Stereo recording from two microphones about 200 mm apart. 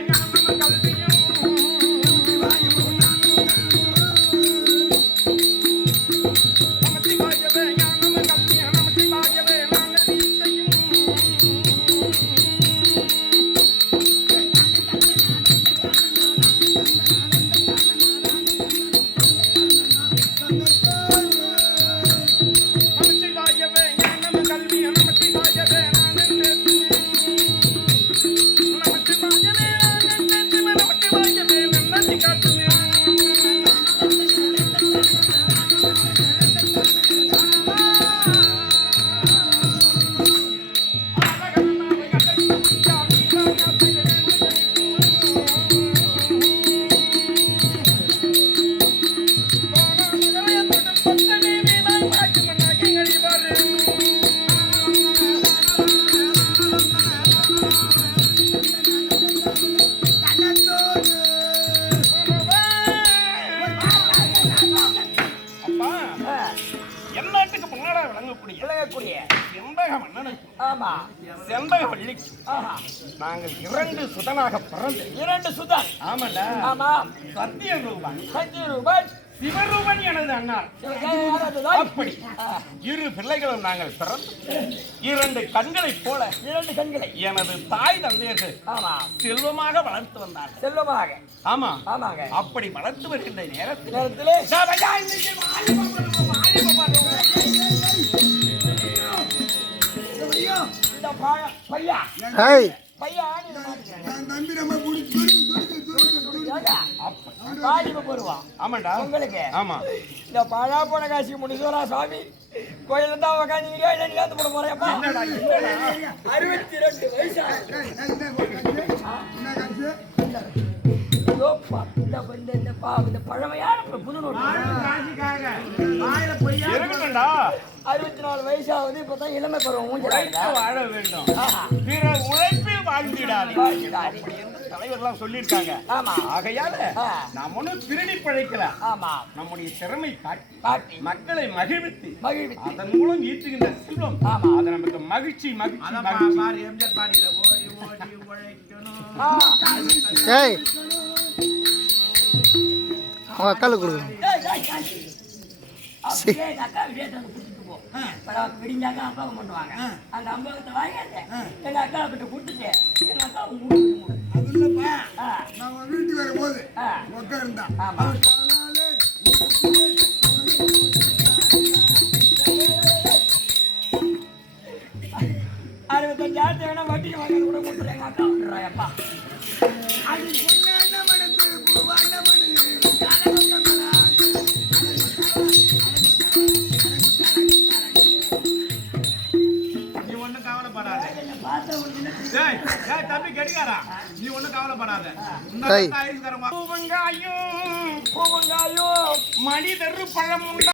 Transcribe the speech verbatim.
நாங்கள் இரண்டு சுதனாக பிறந்து இரண்டு சுதன் ஆமால ஆமாம் சத்திய ரூபாய் சத்திய ரூபாய் சிவரூபன் எனது அண்ணார் அப்படி இரு பிள்ளைகளும் நாங்கள் பிறந்து இரண்டு கண்களை போல இரண்டு கண்களை எனது தாய் தந்தையர்கள் செல்வமாக வளர்த்து வந்தார் செல்வமாக ஆமா ஆமாங்க அப்படி வளர்த்து வருகின்ற நேரத்தில் நேரத்திலே இந்த பாழா போன காசி முனீஸ்வரா சாமி கோயில தான் உக்காந்து போட போறேன் அறுபத்தி ரெண்டு வயசு பழமையான புது அறுபத்தி நாலு வயசாவது இப்பதான் இளமை பருவம் வாழ வேண்டும் உழைப்பில் வாழ்ந்திடாது தலைவர்லாம் சொல்லியிருக்காங்க ஆமா ஆகையால நாம் ஒன்னும் திருடி பழைக்கல ஆமா நம்முடைய திறமை காட்டி மக்களை மகிழ்வித்து மகிழ்வித்து அதன் மூலம் ஈட்டுகின்ற செல்வம் ஆமா அது நமக்கு மகிழ்ச்சி மகிழ்ச்சி பாரு எம்ஜிஆர் பாடுகிற ஓடி ஓடி உழைக்கணும் ஏய் அவங்க அக்கால கொடுங்க அப்படியே அக்கா விடேட்டங்க புடிச்சிட்டு போ பரவ விடிஞ்சாக்க அப்பாக்கு பண்ணுவாங்க அந்த அம்பாவத்தை வாங்கிட்டு எங்க அக்கா கிட்ட கொடுத்துட்டு எங்க அக்கா மூடு அதுலப்பா நான் வீட்டுக்கு வரும்போது உட்கார்ந்தா ஆமா அறுபத்தஞ்சு ஆயிரத்தி வேணா வட்டிக்கு வாங்கி கூட கொடுத்துரு எங்க அக்கா விட்டுறாயப்பா அது சொன்ன என்ன மனது பூவான மனது தம்பி கடிகாரா நீ ஒண்ணும் கவலைப்படாத மனிதரு பழம்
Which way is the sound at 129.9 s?
20° left (ahead or behind).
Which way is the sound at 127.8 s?
10° left (ahead or behind).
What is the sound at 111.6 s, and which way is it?
A man's voice, 15° left (ahead or behind).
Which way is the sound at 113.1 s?
15° left (ahead or behind).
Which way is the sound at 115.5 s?
60° left (ahead or behind).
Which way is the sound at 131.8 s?
Centre (ahead or behind).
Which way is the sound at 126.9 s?
5° right (ahead or behind).